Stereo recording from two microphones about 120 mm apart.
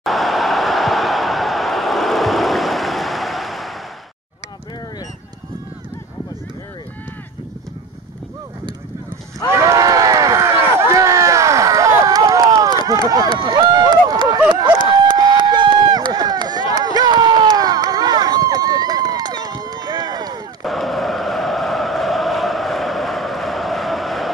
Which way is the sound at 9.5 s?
25° right (ahead or behind).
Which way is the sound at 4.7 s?
35° left (ahead or behind).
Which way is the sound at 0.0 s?
Centre (ahead or behind).